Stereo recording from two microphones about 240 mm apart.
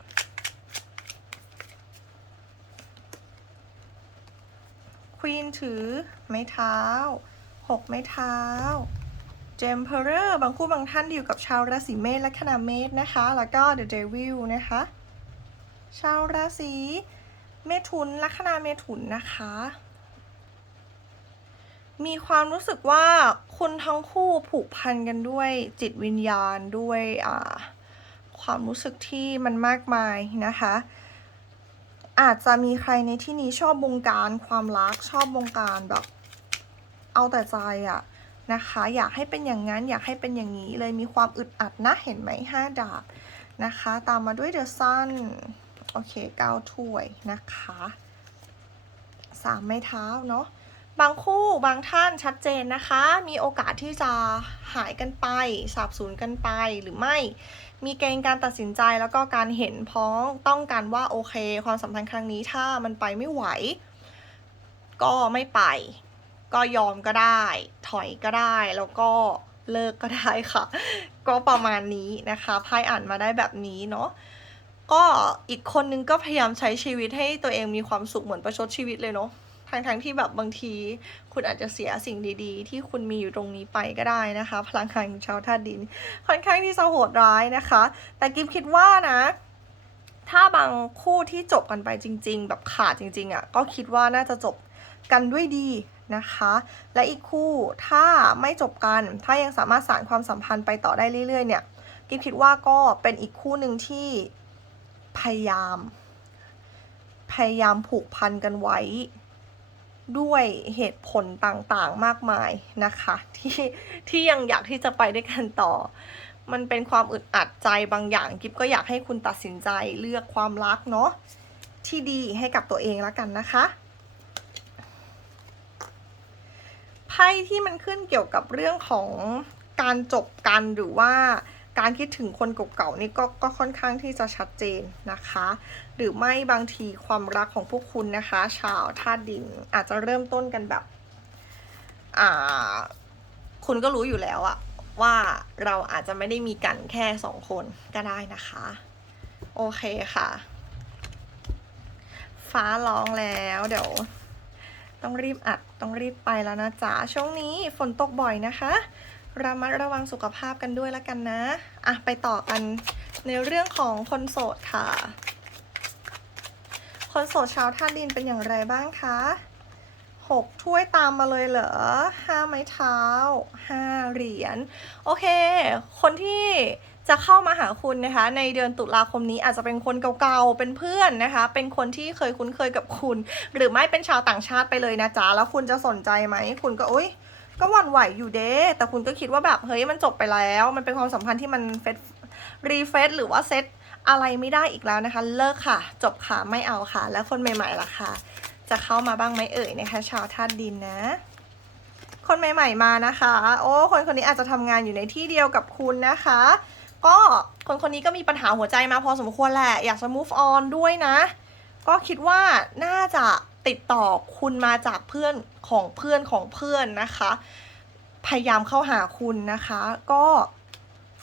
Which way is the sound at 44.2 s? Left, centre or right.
Centre.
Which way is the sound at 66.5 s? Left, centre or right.
Centre.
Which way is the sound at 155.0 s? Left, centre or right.
Centre.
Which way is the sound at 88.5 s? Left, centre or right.
Centre.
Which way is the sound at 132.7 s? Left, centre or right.
Centre.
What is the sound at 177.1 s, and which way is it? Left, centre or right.
A woman's voice, centre.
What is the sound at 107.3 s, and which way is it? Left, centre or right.
Speech, centre.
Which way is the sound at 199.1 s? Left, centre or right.
Centre.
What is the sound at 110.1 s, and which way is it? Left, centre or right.
Speech, centre.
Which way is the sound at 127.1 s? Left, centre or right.
Centre.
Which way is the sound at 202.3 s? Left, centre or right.
Centre.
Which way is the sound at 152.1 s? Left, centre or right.
Centre.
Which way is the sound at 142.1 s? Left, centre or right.
Centre.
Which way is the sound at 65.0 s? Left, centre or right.
Centre.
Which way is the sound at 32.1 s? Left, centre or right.
Centre.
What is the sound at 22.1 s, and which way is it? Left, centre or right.
A woman's voice, centre.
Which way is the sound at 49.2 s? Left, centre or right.
Centre.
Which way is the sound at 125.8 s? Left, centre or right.
Centre.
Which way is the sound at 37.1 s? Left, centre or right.
Centre.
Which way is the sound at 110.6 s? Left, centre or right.
Centre.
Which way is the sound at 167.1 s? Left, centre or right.
Centre.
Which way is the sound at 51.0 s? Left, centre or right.
Centre.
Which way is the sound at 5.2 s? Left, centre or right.
Centre.